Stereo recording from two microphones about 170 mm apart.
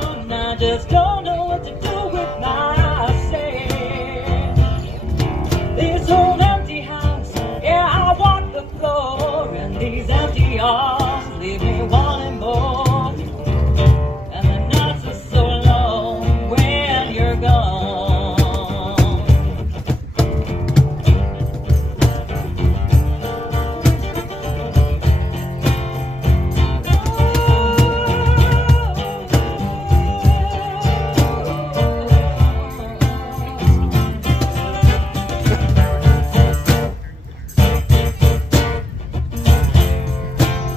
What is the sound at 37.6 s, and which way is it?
Music, 40° left (ahead or behind).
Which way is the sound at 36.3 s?
40° left (ahead or behind).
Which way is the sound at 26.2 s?
35° left (ahead or behind).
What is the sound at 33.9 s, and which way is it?
Music, 40° left (ahead or behind).